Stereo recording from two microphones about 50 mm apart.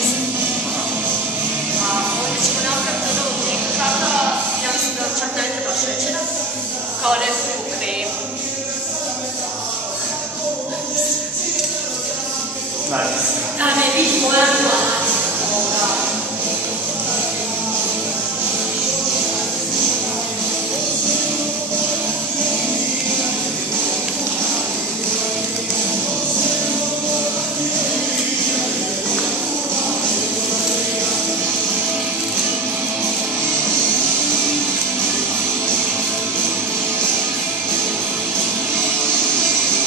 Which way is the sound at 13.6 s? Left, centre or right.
Right.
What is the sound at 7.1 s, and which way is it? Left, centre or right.
Speech, centre.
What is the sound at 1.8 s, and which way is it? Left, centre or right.
Music, right.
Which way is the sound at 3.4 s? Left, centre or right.
Centre.